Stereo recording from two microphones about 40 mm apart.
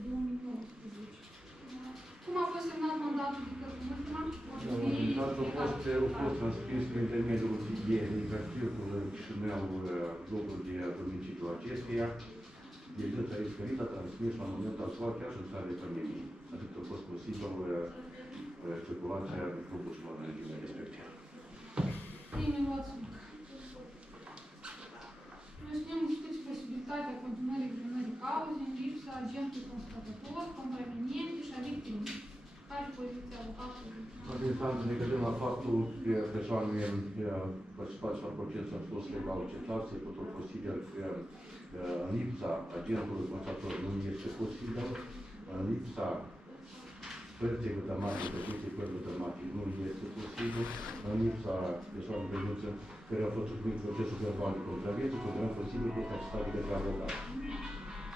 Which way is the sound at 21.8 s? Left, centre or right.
Right.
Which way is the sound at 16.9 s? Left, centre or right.
Centre.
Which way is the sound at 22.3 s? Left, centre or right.
Right.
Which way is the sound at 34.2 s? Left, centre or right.
Right.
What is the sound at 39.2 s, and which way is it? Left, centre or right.
Speech, right.